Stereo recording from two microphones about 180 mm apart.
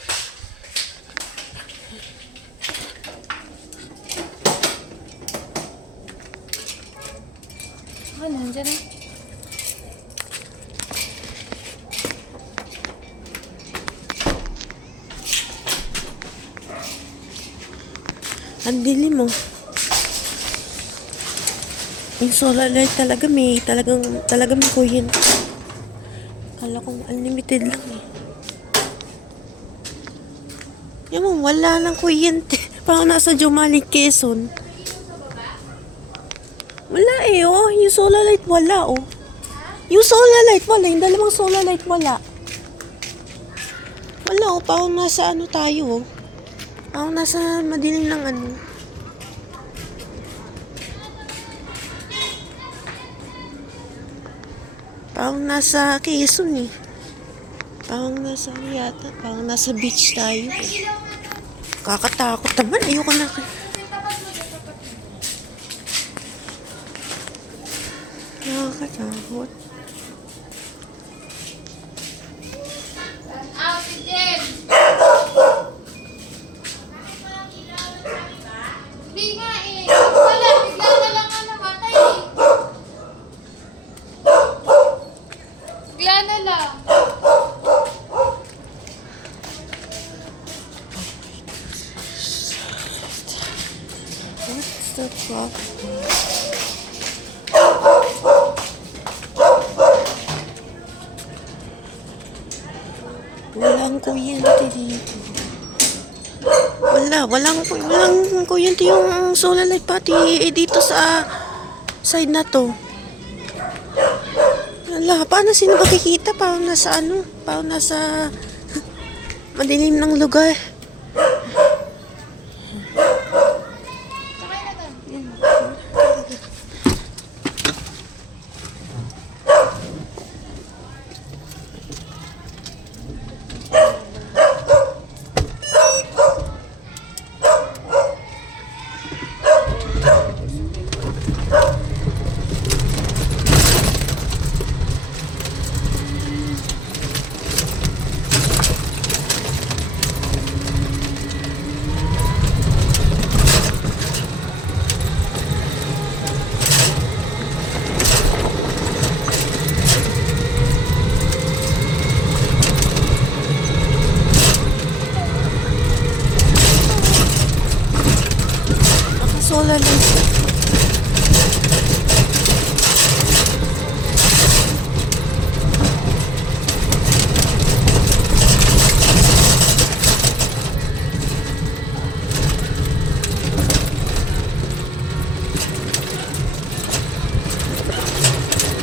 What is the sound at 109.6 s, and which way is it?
Speech, 25° left (ahead or behind).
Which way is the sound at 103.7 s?
45° left (ahead or behind).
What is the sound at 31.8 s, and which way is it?
Music, 10° right (ahead or behind).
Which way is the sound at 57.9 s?
20° right (ahead or behind).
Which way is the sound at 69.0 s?
5° right (ahead or behind).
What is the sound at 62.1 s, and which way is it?
Speech, 5° left (ahead or behind).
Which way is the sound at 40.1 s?
10° right (ahead or behind).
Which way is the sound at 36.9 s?
60° left (ahead or behind).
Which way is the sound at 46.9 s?
10° right (ahead or behind).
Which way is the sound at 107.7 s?
10° left (ahead or behind).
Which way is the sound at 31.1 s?
25° right (ahead or behind).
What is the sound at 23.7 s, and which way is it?
Speech, 90° left.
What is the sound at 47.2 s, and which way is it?
A woman's voice, 10° right (ahead or behind).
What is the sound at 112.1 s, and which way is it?
Speech, 20° left (ahead or behind).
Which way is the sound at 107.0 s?
10° left (ahead or behind).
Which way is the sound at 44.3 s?
20° right (ahead or behind).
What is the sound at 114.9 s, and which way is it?
Speech, 25° left (ahead or behind).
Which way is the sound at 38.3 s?
15° left (ahead or behind).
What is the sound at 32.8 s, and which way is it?
Speech, 40° left (ahead or behind).